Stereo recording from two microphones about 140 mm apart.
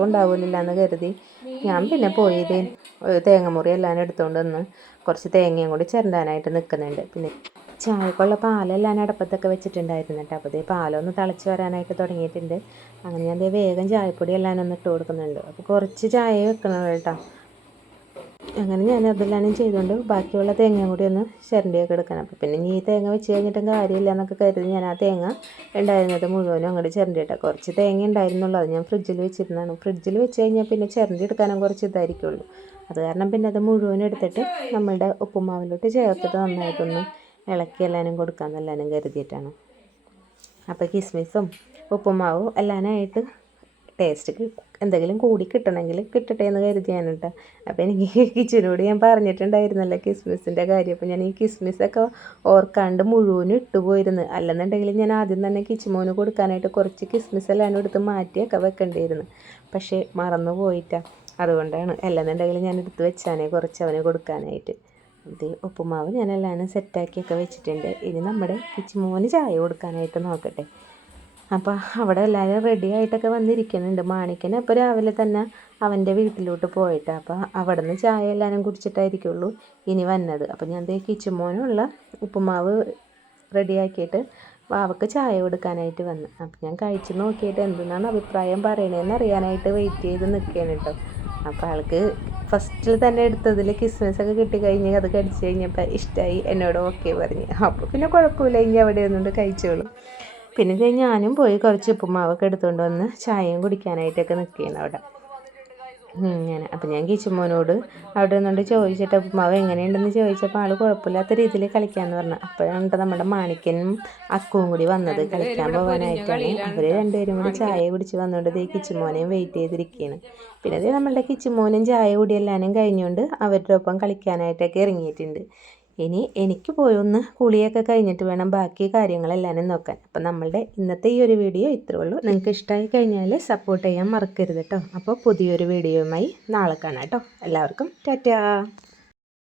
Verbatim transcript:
ഉണ്ടാവില്ല എന്ന് കരുതി ഞാൻ പിന്നെ പോയത് തേങ്ങമുറി എല്ലാം എടുത്തുകൊണ്ട് വന്ന് കുറച്ച് തേങ്ങയും കൂടി ചിരണ്ടാനായിട്ട് നിൽക്കുന്നുണ്ട്. പിന്നെ ചായക്കുള്ള പാലെല്ലാം അടപ്പത്തൊക്കെ വെച്ചിട്ടുണ്ടായിരുന്നു കേട്ടോ. അപ്പോൾ ഇതേ പാലൊന്ന് തിളച്ച് വരാനായിട്ട് തുടങ്ങിയിട്ടുണ്ട്. അങ്ങനെ ഞാൻ വേഗം ചായപ്പൊടി എല്ലാം ഒന്ന് ഇട്ട് കൊടുക്കുന്നുണ്ട്. അപ്പോൾ കുറച്ച് ചായ വെക്കണം കേട്ടോ. അങ്ങനെ ഞാൻ അതെല്ലാം ചെയ്തുകൊണ്ട് ബാക്കിയുള്ള തേങ്ങയും കൂടി ഒന്ന് ചിരണ്ടിയൊക്കെ എടുക്കണം. അപ്പോൾ പിന്നെ ഈ തേങ്ങ വെച്ച് കഴിഞ്ഞിട്ടും കാര്യമില്ല എന്നൊക്കെ കരുതി ഞാൻ ആ തേങ്ങ ഉണ്ടായിരുന്നത് മുഴുവനും അങ്ങോട്ട് ചിരണ്ടിയിട്ടാൽ കുറച്ച് തേങ്ങ ഉണ്ടായിരുന്നുള്ളൂ. അത് ഞാൻ ഫ്രിഡ്ജിൽ വെച്ചിരുന്നതാണ്. ഫ്രിഡ്ജിൽ വെച്ച് കഴിഞ്ഞാൽ പിന്നെ ചിരണ്ടി എടുക്കാനും കുറച്ച് ഇതായിരിക്കുള്ളൂ. അത് കാരണം പിന്നെ അത് മുഴുവനും എടുത്തിട്ട് നമ്മളുടെ ഉപ്പുമാവിലോട്ട് ചേർത്തിട്ട് നന്നായിട്ടൊന്ന് ഇളക്കി എല്ലാവരും കൊടുക്കാമെന്ന് എല്ലാവരും കരുതിയിട്ടാണ്. അപ്പോൾ കിസ്മിസും ഉപ്പുമാവും എല്ലാനായിട്ട് ടേസ്റ്റ് എന്തെങ്കിലും കൂടി കിട്ടണമെങ്കിൽ കിട്ടട്ടെ എന്ന് കരുതിയാണ് കേട്ടോ. അപ്പോൾ എനിക്ക് കിച്ചനോട് ഞാൻ പറഞ്ഞിട്ടുണ്ടായിരുന്നല്ലോ കിസ്മിസിൻ്റെ കാര്യം. അപ്പോൾ ഞാൻ ഈ കിസ്മിസൊക്കെ ഓർക്കാണ്ട് മുഴുവനും ഇട്ടുപോയിരുന്നു. അല്ലെന്നുണ്ടെങ്കിൽ ഞാൻ ആദ്യം തന്നെ കിച്ചുമോന് കൊടുക്കാനായിട്ട് കുറച്ച് കിസ്മിസ് എല്ലാം എടുത്ത് മാറ്റിയൊക്കെ വെക്കേണ്ടിയിരുന്നു. പക്ഷേ മറന്നു പോയിട്ടാണ്. അതുകൊണ്ടാണ്. അല്ലെന്നുണ്ടെങ്കിൽ ഞാൻ എടുത്ത് വെച്ചാനേ കുറച്ച് അവന് കൊടുക്കാനായിട്ട്. ഇത് ഉപ്പുമാവ് ഞാൻ എല്ലാവരും സെറ്റാക്കിയൊക്കെ വെച്ചിട്ടുണ്ട്. ഇനി നമ്മുടെ കിച്ചുമോന് ചായ കൊടുക്കാനായിട്ട് നോക്കട്ടെ. അപ്പോൾ അവിടെ എല്ലാവരും റെഡി ആയിട്ടൊക്കെ വന്നിരിക്കുന്നുണ്ട്. മാണിക്കന് അപ്പോൾ രാവിലെ തന്നെ അവൻ്റെ വീട്ടിലോട്ട് പോയിട്ട് അപ്പോൾ അവിടെ നിന്ന് ചായ എല്ലാവരും കുടിച്ചിട്ടായിരിക്കുള്ളൂ ഇനി വന്നത്. അപ്പോൾ ഞാൻ ദേ കിച്ചുമോനുള്ള ഉപ്പുമാവ് റെഡിയാക്കിയിട്ട് വാവക്ക് ചായ കൊടുക്കാനായിട്ട് വന്നു. അപ്പോൾ ഞാൻ കഴിച്ച് നോക്കിയിട്ട് എന്തെന്നാണ് അഭിപ്രായം പറയണതെന്ന് അറിയാനായിട്ട് വെയിറ്റ് ചെയ്ത് നിൽക്കുകയാണ് കേട്ടോ. അപ്പോൾ ആൾക്ക് ഫസ്റ്റിൽ തന്നെ എടുത്തതിൽ കിസ്മിസൊക്കെ കിട്ടിക്കഴിഞ്ഞ് അത് കടിച്ച് കഴിഞ്ഞപ്പോൾ ഇഷ്ടമായി എന്നോട് ഓക്കെ പറഞ്ഞ്. അപ്പോൾ പിന്നെ കുഴപ്പമില്ല, ഇനി അവിടെ ഒന്നുകൊണ്ട് കഴിച്ചോളൂ. പിന്നെ ഞാനും പോയി കുറച്ച് ഉപ്പുമാവൊക്കെ എടുത്തുകൊണ്ട് വന്ന് ചായയും കുടിക്കാനായിട്ടൊക്കെ നിൽക്കുകയാണ് അവിടെ ഇങ്ങനെ. അപ്പോൾ ഞാൻ കിച്ചുമോനോട് അവിടെ നിന്നുകൊണ്ട് ചോദിച്ചിട്ട് ഉപ്പുമാവ് എങ്ങനെയുണ്ടെന്ന് ചോദിച്ചപ്പോൾ ആൾ കുഴപ്പമില്ലാത്ത രീതിയിൽ കളിക്കാമെന്ന് പറഞ്ഞു. അപ്പോഴാണ് നമ്മുടെ മാണിക്കനും അക്കുവും കൂടി വന്നത് കളിക്കാൻ പോകാനായിട്ടാണ്. അവർ രണ്ടുപേരും കൂടി ചായ കുടിച്ച് വന്നുകൊണ്ട് ദേ കിച്ചുമോനെയും വെയിറ്റ് ചെയ്തിരിക്കുകയാണ്. പിന്നെ അതേ നമ്മളുടെ കിച്ചുമോനും ചായ കൂടി എല്ലാവരും കഴിഞ്ഞുകൊണ്ട് അവരുടെ ഒപ്പം കളിക്കാനായിട്ടൊക്കെ ഇറങ്ങിയിട്ടുണ്ട്. ഇനി എനിക്ക് പോയി ഒന്ന് കുളിയൊക്കെ കഴിഞ്ഞിട്ട് വേണം ബാക്കി കാര്യങ്ങളെല്ലാവരും നോക്കാൻ. അപ്പം നമ്മളുടെ ഇന്നത്തെ ഈ ഒരു വീഡിയോ ഇത്രേ ഉള്ളൂ. നിങ്ങൾക്ക് ഇഷ്ടമായി കഴിഞ്ഞാൽ സപ്പോർട്ട് ചെയ്യാൻ മറക്കരുത് കേട്ടോ. അപ്പോൾ പുതിയൊരു വീഡിയോയുമായി നാളെ കാണാം കേട്ടോ. എല്ലാവർക്കും ടാറ്റാ.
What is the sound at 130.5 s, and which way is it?
A woman's voice, centre (ahead or behind).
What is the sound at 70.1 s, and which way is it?
A woman's voice, 20° right (ahead or behind).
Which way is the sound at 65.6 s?
15° right (ahead or behind).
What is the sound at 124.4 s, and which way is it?
A woman's voice, centre (ahead or behind).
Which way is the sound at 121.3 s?
20° right (ahead or behind).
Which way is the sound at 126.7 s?
20° right (ahead or behind).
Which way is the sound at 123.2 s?
20° right (ahead or behind).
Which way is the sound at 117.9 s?
20° right (ahead or behind).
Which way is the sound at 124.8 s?
15° right (ahead or behind).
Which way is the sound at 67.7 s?
15° right (ahead or behind).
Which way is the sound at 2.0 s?
20° right (ahead or behind).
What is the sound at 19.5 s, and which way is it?
A woman's voice, 20° right (ahead or behind).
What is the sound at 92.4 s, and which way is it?
A woman's voice, 20° right (ahead or behind).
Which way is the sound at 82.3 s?
15° right (ahead or behind).